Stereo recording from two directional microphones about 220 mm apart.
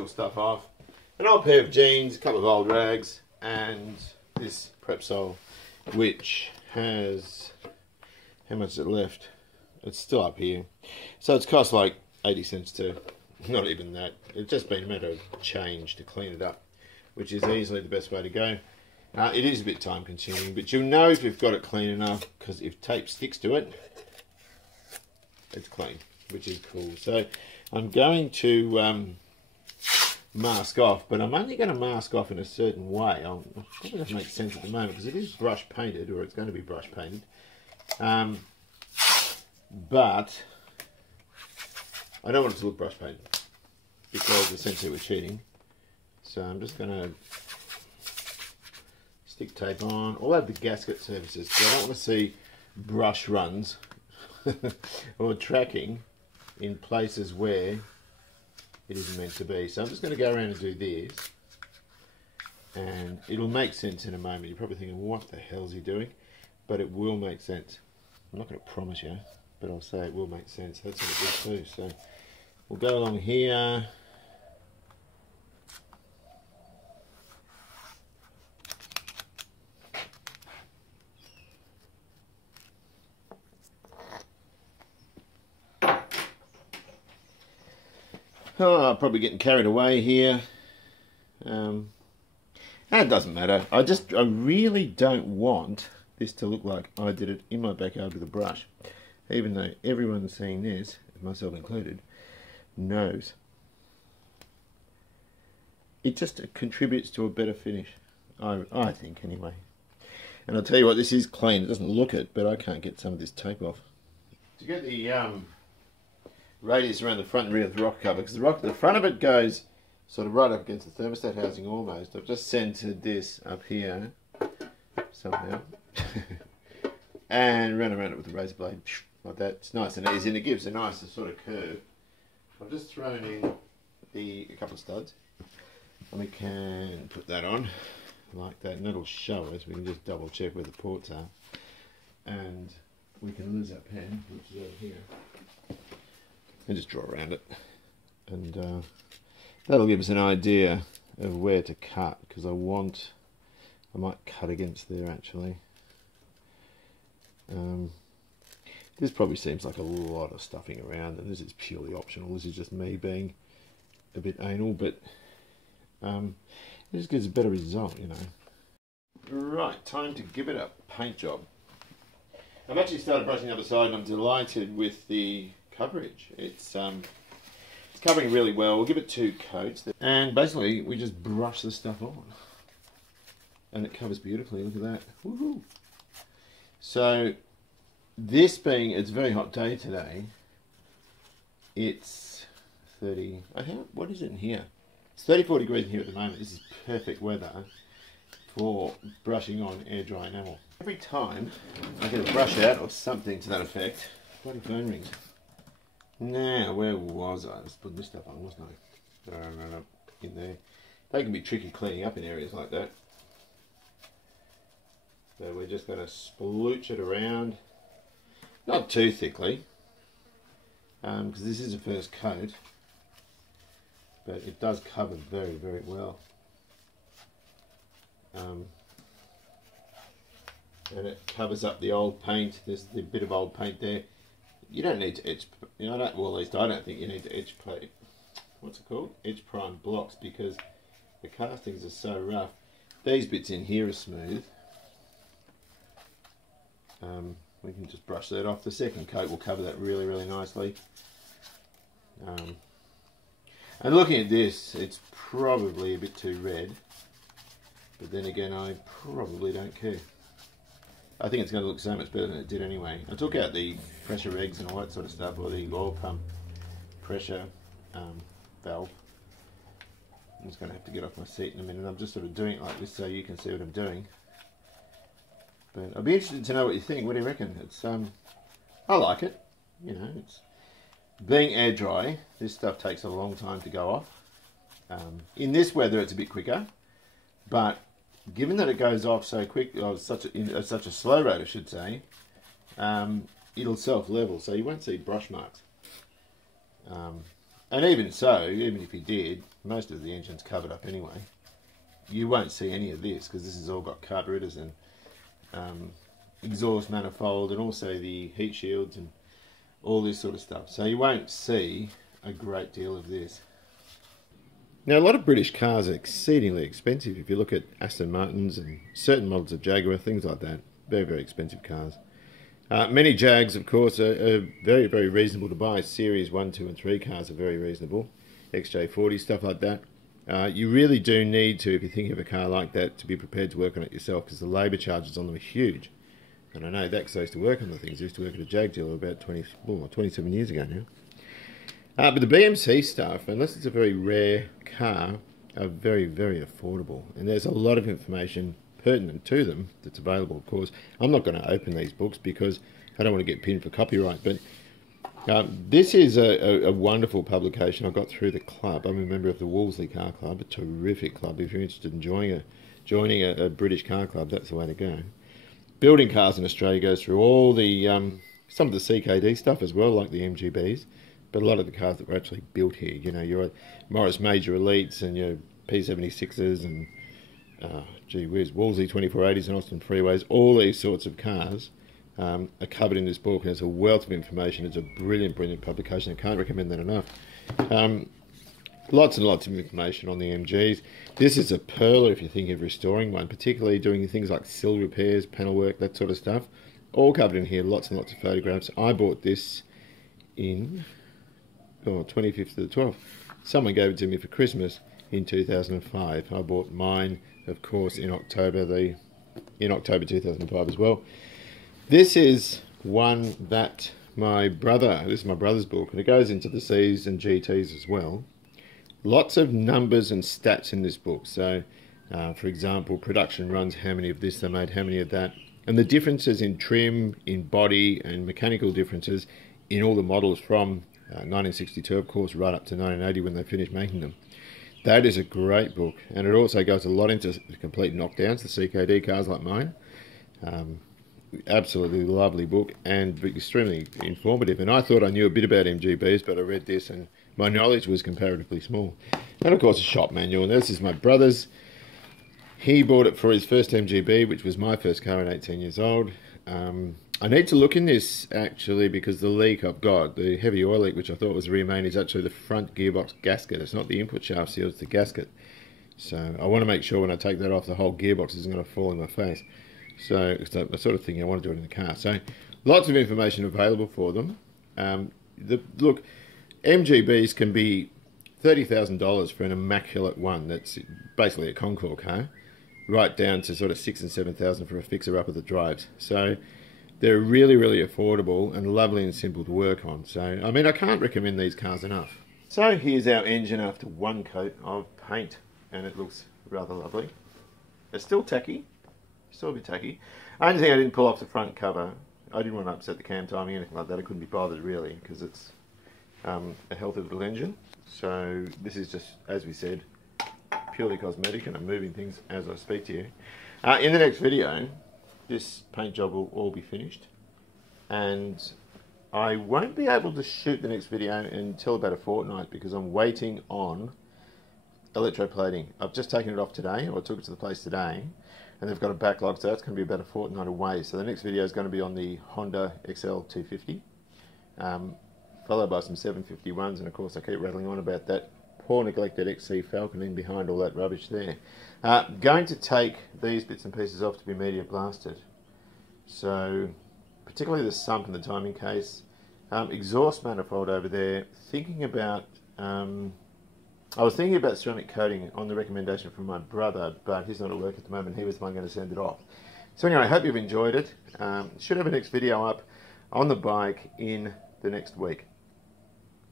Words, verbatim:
stuff off. An old pair of jeans, a couple of old rags, and this Prepsol, which has, how much is it left? It's still up here. So it's cost like eighty cents to, not even that. It's just been a matter of change to clean it up, which is easily the best way to go. Uh, it is a bit time consuming, but you'll know if you've got it clean enough, because if tape sticks to it, it's clean, which is cool. So I'm going to um, mask off, but I'm only going to mask off in a certain way. I'll, it probably doesn't make sense at the moment because it is brush painted, or it's going to be brush painted. Um, but I don't want it to look brush painted because essentially we're cheating. So I'm just going to stick tape on. I'll have the gasket surfaces because I don't want to see brush runs or tracking in places where it isn't meant to be. So I'm just going to go around and do this, and it'll make sense in a moment. You're probably thinking, what the hell is he doing? But it will make sense. I'm not going to promise you, but I'll say it will make sense. That's what it will too. So we'll go along here. Oh, probably getting carried away here. Um, that doesn't matter. I just, I really don't want this to look like I did it in my backyard with a brush. Even though everyone seeing this, myself included, knows. It just contributes to a better finish. I, I think, anyway. And I'll tell you what, this is clean. It doesn't look it, but I can't get some of this tape off. To get the um, radius around the front and rear of the rocker cover, because the rock, the front of it goes sort of right up against the thermostat housing almost. I've just centered this up here somehow and run around it with a razor blade like that. It's nice and easy, and it gives a nice sort of curve. I've just thrown in the a couple of studs, and we can put that on like that, and it'll show us. We can just double check where the ports are, and we can lose our pen, which is over here, and just draw around it, and uh, that'll give us an idea of where to cut, because I want, I might cut against there actually. Um, this probably seems like a lot of stuffing around, and this is purely optional. This is just me being a bit anal, but um, it just gives a better result, you know. Right, time to give it a paint job. I've actually started brushing the other side, and I'm delighted with the coverage. It's um, it's covering really well. We'll give it two coats, and basically we just brush the stuff on, and it covers beautifully. Look at that. Woohoo! So this being, it's a very hot day today. It's thirty. I think, what is it in here? It's thirty-four degrees in here at the moment. This is perfect weather for brushing on air dry enamel. Every time I get a brush out or something to that effect, bloody phone rings. Now, where was I? I was putting this stuff on, wasn't I? No, no, no, in there. They can be tricky cleaning up in areas like that. So we're just going to splooch it around, not too thickly, because um, this is a first coat, but it does cover very, very well. Um, and it covers up the old paint. There's the bit of old paint there. You don't need to etch, you know, I don't, well at least I don't think you need to etch paint, what's it called? Etch prime blocks, because the castings are so rough. These bits in here are smooth. Um, we can just brush that off. The second coat will cover that really, really nicely. Um, and looking at this, it's probably a bit too red, but then again, I probably don't care. I think it's going to look so much better than it did anyway. I took out the pressure regs and all that sort of stuff, or the oil pump pressure um, valve. I'm just going to have to get off my seat in a minute. I'm just sort of doing it like this so you can see what I'm doing. But I'd be interested to know what you think. What do you reckon? It's um, I like it. You know, it's being air dry. This stuff takes a long time to go off. Um, in this weather, it's a bit quicker, but given that it goes off so quick, or such a, in, uh, such a slow rate, I should say, um, it'll self-level, so you won't see brush marks. Um, and even so, even if he did, most of the engine's covered up anyway. You won't see any of this because this has all got carburetors and um, exhaust manifold and also the heat shields and all this sort of stuff. So you won't see a great deal of this. Now, a lot of British cars are exceedingly expensive. If you look at Aston Martins and certain models of Jaguar, things like that, very, very expensive cars. Uh, many Jags, of course, are, are very, very reasonable to buy. Series one, two and three cars are very reasonable. X J forty, stuff like that. Uh, you really do need to, if you're thinking of a car like that, to be prepared to work on it yourself because the labour charges on them are huge. And I know that because I used to work on the things. I used to work at a Jag dealer about twenty, oh, twenty-seven years ago now. Uh, but the B M C stuff, unless it's a very rare car, are very, very affordable. And there's a lot of information pertinent to them that's available, of course. I'm not going to open these books because I don't want to get pinned for copyright. But um, this is a, a, a wonderful publication I got through the club. I'm a member of the Wolseley Car Club, a terrific club. If you're interested in joining a, joining a, a British car club, that's the way to go. Building Cars in Australia goes through all the, um, some of the C K D stuff as well, like the M G Bs. But a lot of the cars that were actually built here, you know, your Morris Major Elites and your P seventy-sixes and, uh, gee whiz, Wolseley twenty-four eighties and Austin Freeways, all these sorts of cars um, are covered in this book. And there's a wealth of information. It's a brilliant, brilliant publication. I can't recommend that enough. Um, lots and lots of information on the M Gs. This is a pearler if you're thinking of restoring one, particularly doing things like sill repairs, panel work, that sort of stuff. All covered in here, lots and lots of photographs. I bought this in... Oh, twenty-fifth of the twelfth. Someone gave it to me for Christmas in two thousand five. I bought mine, of course, in October the in October two thousand five as well. This is one that my brother, this is my brother's book, and it goes into the C's and G Ts as well. Lots of numbers and stats in this book. So, uh, for example, production runs, how many of this they made, how many of that, and the differences in trim, in body, and mechanical differences in all the models from Uh, nineteen sixty-two, of course, right up to nineteen eighty when they finished making them. That is a great book, and it also goes a lot into complete knockdowns, the C K D cars like mine. Um, absolutely lovely book and extremely informative. And I thought I knew a bit about M G Bs, but I read this and my knowledge was comparatively small. And of course, a shop manual. And this is my brother's. He bought it for his first M G B, which was my first car at eighteen years old. Um, I need to look in this actually because the leak I've got, the heavy oil leak, which I thought was the rear main, is actually the front gearbox gasket. It's not the input shaft seal, it's the gasket. So I want to make sure when I take that off, the whole gearbox isn't going to fall in my face. So it's the sort of thing I want to do it in the car. So lots of information available for them. Um, the, look, M G Bs can be thirty thousand dollars for an immaculate one that's basically a Concours car, right down to sort of six and seven thousand for a fixer-upper that drives. So they're really, really affordable and lovely and simple to work on. So, I mean, I can't recommend these cars enough. So here's our engine after one coat of paint, and it looks rather lovely. It's still tacky, still a bit tacky. Only thing I didn't pull off the front cover. I didn't want to upset the cam timing, anything like that. I couldn't be bothered really, because it's um, a healthy little engine. So this is just, as we said, purely cosmetic, and I'm moving things as I speak to you. Uh, in the next video, this paint job will all be finished, and I won't be able to shoot the next video until about a fortnight because I'm waiting on electroplating. I've just taken it off today, or I took it to the place today, and they've got a backlog, so that's going to be about a fortnight away. So the next video is going to be on the Honda X L two fifty, um, followed by some seven fifty-ones, and of course I keep rattling on about that poor neglected X C Falcon in behind all that rubbish there. Uh, going to take these bits and pieces off to be media blasted. So, particularly the sump and the timing case. Um, exhaust manifold over there. Thinking about, um, I was thinking about ceramic coating on the recommendation from my brother, but he's not at work at the moment. He was the one going to send it off. So anyway, I hope you've enjoyed it. Um, should have a next video up on the bike in the next week.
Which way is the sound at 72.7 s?
25° left (ahead or behind).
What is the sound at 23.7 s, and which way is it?
Dishes, centre (ahead or behind).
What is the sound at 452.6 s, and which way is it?
Speech, 45° left (ahead or behind).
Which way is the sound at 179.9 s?
20° left (ahead or behind).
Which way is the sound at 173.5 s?
35° right (ahead or behind).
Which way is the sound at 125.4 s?
5° left (ahead or behind).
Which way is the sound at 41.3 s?
Centre (ahead or behind).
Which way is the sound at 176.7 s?
35° right (ahead or behind).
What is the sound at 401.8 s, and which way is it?
Speech, 45° left (ahead or behind).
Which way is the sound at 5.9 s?
30° left (ahead or behind).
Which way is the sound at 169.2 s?
10° left (ahead or behind).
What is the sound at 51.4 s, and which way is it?
Speech, 35° left (ahead or behind).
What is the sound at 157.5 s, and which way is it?
Speech, 20° left (ahead or behind).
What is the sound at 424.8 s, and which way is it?
Speech, 45° left (ahead or behind).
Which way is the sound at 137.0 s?
35° left (ahead or behind).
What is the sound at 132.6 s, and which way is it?
Speech, 5° left (ahead or behind).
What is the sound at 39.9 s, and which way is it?
Speech, 25° left (ahead or behind).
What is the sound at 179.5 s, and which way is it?
Speech, 20° right (ahead or behind).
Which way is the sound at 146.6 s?
30° left (ahead or behind).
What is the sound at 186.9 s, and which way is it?
Speech, 20° left (ahead or behind).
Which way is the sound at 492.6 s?
10° left (ahead or behind).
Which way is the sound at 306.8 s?
15° left (ahead or behind).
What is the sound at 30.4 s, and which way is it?
Speech, 25° left (ahead or behind).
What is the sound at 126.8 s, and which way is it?
Speech, 5° left (ahead or behind).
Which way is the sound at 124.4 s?
Centre (ahead or behind).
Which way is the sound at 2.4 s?
20° right (ahead or behind).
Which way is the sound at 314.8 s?
35° left (ahead or behind).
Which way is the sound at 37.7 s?
15° left (ahead or behind).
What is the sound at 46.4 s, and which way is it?
Speech, 25° left (ahead or behind).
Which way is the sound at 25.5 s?
30° left (ahead or behind).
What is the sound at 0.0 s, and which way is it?
Speech, 10° right (ahead or behind).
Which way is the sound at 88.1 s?
15° left (ahead or behind).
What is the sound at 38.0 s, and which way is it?
Speech, 30° left (ahead or behind).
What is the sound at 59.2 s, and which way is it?
Speech, 30° left (ahead or behind).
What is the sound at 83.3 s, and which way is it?
Writing, 10° left (ahead or behind).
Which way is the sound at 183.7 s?
25° left (ahead or behind).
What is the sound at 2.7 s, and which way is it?
Speech, 5° right (ahead or behind).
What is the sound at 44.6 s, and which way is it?
Speech, 25° left (ahead or behind).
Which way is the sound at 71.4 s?
35° left (ahead or behind).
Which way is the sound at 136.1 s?
20° left (ahead or behind).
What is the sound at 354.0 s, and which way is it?
Speech, 45° left (ahead or behind).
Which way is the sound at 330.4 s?
35° left (ahead or behind).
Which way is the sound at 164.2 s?
25° left (ahead or behind).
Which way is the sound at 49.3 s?
25° left (ahead or behind).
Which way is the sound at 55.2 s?
30° left (ahead or behind).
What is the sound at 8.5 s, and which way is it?
Speech, 30° left (ahead or behind).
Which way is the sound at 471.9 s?
45° left (ahead or behind).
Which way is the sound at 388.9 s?
45° left (ahead or behind).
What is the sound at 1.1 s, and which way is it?
Speech, 45° right (ahead or behind).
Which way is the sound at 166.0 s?
30° left (ahead or behind).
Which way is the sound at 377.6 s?
40° left (ahead or behind).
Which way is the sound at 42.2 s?
35° left (ahead or behind).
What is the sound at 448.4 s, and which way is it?
Speech, 40° left (ahead or behind).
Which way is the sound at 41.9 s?
10° left (ahead or behind).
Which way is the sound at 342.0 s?
35° left (ahead or behind).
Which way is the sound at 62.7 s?
30° left (ahead or behind).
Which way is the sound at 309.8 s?
15° left (ahead or behind).